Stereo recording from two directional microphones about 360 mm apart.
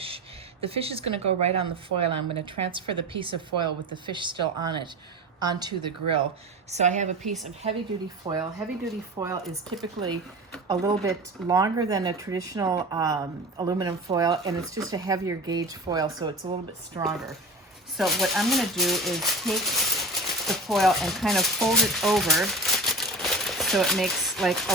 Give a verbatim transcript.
The fish is going to go right on the foil. I'm going to transfer the piece of foil with the fish still on it onto the grill. So I have a piece of heavy duty foil. Heavy duty foil is typically a little bit longer than a traditional um, aluminum foil, and it's just a heavier gauge foil, so it's a little bit stronger. So what I'm going to do is take the foil and kind of fold it over so it makes like a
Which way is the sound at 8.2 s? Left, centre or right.
Centre.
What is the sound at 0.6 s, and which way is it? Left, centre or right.
Speech, centre.